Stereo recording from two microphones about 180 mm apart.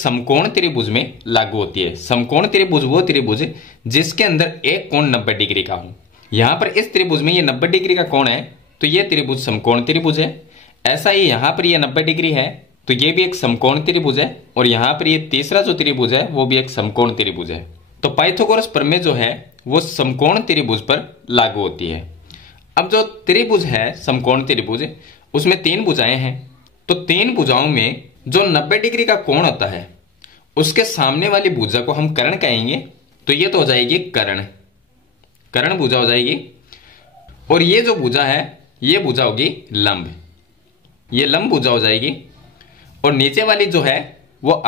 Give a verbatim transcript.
समकोण त्रिभुज में लागू होती है। समकोण त्रिभुज वो त्रिभुज जिसके अंदर एक कोण नब्बे डिग्री का हो। यहां पर इस त्रिभुज में ये नब्बे डिग्री का कोण है तो ये त्रिभुज समकोण त्रिभुज है। ऐसा ही यहां पर ये नब्बे डिग्री है तो ये भी एक समकोण त्रिभुज है और यहां पर ये तीसरा जो त्रिभुज है वो भी एक समकोण त्रिभुज है। तो पाइथागोरस प्रमेय जो है वो समकोण त्रिभुज पर लागू होती है। अब जो त्रिभुज है समकोण त्रिभुज उसमें तीन भुजाएं हैं, तो तीन भुजाओं में जो नब्बे डिग्री का कोण होता है उसके सामने वाली भुजा को हम कर्ण कहेंगे, तो ये तो हो जाएगी कर्ण कर्ण भुजा हो जाएगी। और ये जो भुजा है ये भुजा होगी लंब, ये लंब भुजा हो जाएगी। और नीचे वाली जो है वो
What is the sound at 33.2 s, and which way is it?
Speech, 55° left (ahead or behind).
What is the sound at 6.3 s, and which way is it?
Speech, 45° left (ahead or behind).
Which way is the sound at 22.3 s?
50° left (ahead or behind).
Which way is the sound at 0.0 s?
50° left (ahead or behind).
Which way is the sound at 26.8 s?
50° left (ahead or behind).